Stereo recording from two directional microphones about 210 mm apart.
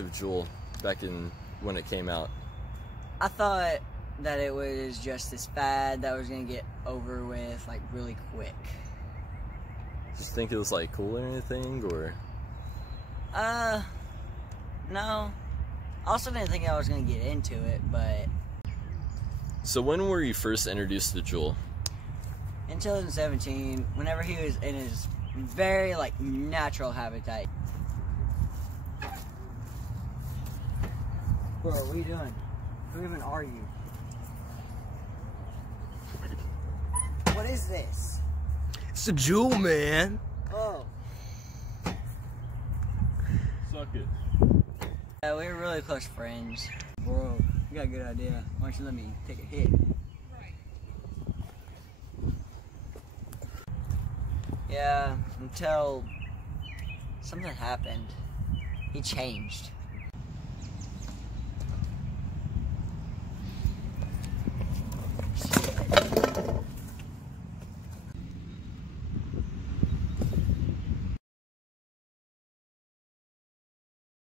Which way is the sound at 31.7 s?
15° left (ahead or behind).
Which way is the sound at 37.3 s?
15° left (ahead or behind).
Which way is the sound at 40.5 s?
15° left (ahead or behind).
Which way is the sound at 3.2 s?
Centre (ahead or behind).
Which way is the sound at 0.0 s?
15° left (ahead or behind).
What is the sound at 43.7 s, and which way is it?
Basketball bounce, 10° left (ahead or behind).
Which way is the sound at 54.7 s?
Centre (ahead or behind).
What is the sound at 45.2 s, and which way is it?
Speech, centre (ahead or behind).